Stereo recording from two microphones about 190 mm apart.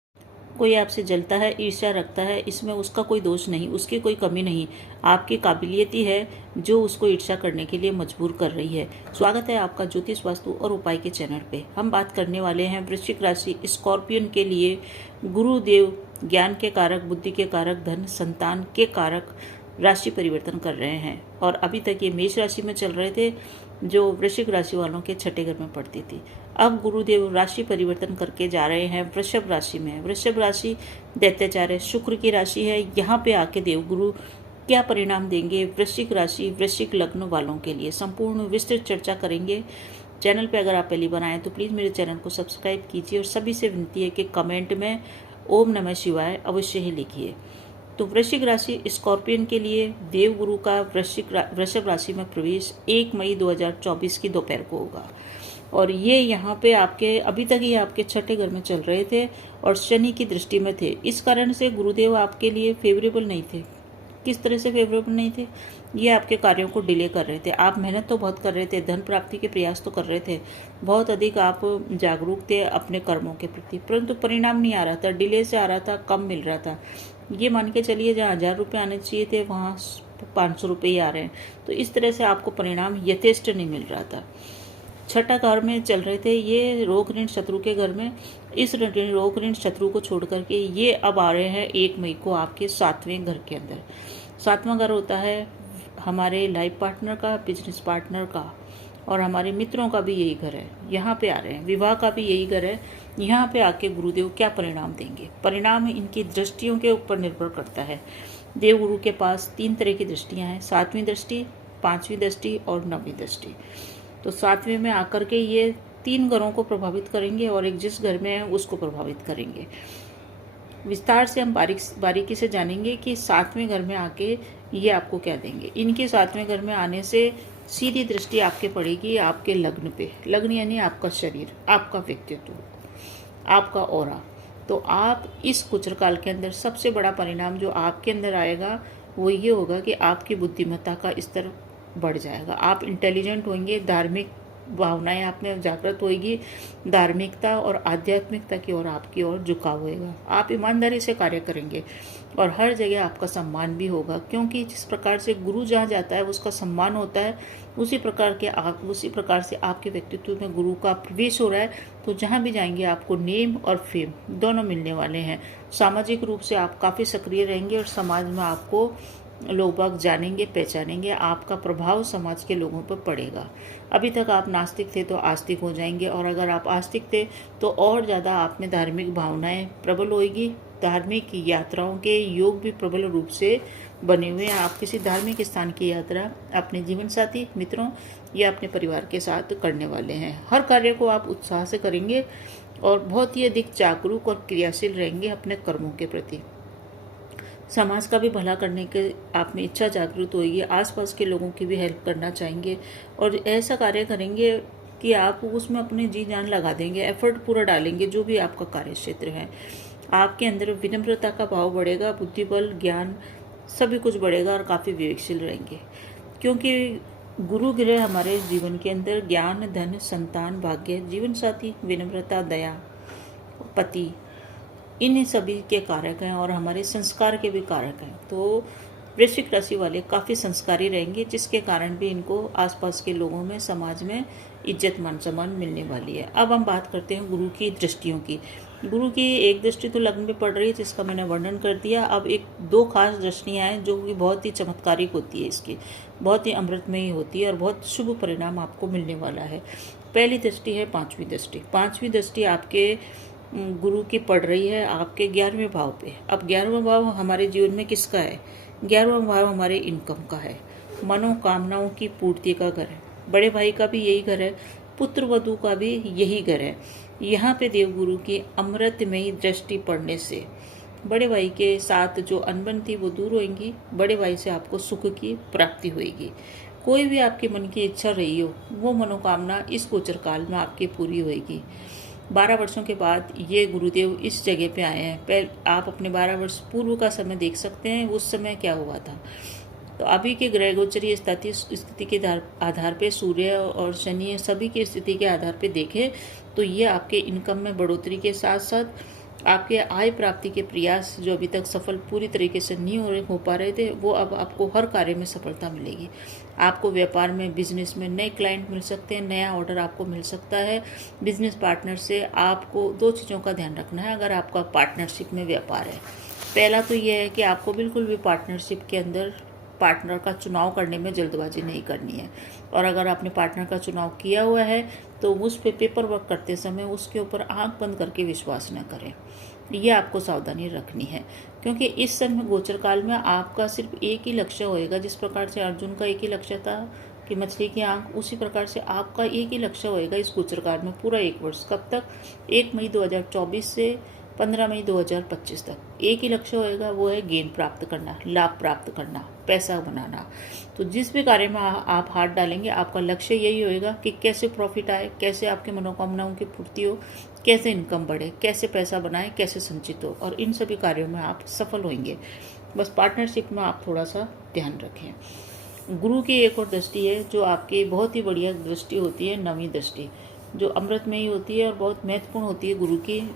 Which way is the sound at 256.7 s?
45° right (ahead or behind).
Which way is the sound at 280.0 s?
45° right (ahead or behind).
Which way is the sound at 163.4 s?
40° right (ahead or behind).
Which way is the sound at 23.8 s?
35° right (ahead or behind).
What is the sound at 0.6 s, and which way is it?
A woman's voice, 35° right (ahead or behind).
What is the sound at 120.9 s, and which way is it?
A woman's voice, 35° right (ahead or behind).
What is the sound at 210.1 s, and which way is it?
A woman's voice, 40° right (ahead or behind).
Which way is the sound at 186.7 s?
40° right (ahead or behind).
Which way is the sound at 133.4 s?
40° right (ahead or behind).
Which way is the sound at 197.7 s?
40° right (ahead or behind).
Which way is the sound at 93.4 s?
35° right (ahead or behind).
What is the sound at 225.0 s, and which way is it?
A woman's voice, 45° right (ahead or behind).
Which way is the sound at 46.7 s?
35° right (ahead or behind).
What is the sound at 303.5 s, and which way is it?
A woman's voice, 45° right (ahead or behind).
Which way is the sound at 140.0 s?
40° right (ahead or behind).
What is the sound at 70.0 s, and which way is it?
Speech, 35° right (ahead or behind).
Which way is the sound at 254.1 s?
40° right (ahead or behind).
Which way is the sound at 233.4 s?
40° right (ahead or behind).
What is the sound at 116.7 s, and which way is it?
A woman's voice, 35° right (ahead or behind).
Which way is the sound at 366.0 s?
35° right (ahead or behind).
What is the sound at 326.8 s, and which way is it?
A woman's voice, 40° right (ahead or behind).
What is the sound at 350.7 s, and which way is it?
A woman's voice, 40° right (ahead or behind).